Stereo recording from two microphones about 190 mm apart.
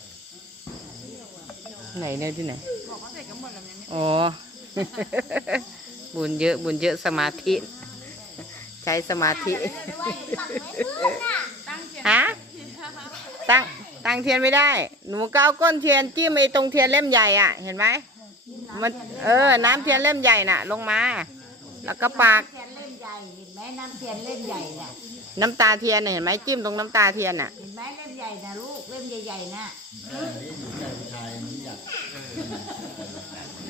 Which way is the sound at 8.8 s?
15° left (ahead or behind).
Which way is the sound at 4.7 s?
10° right (ahead or behind).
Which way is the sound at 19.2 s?
15° right (ahead or behind).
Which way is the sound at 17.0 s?
20° right (ahead or behind).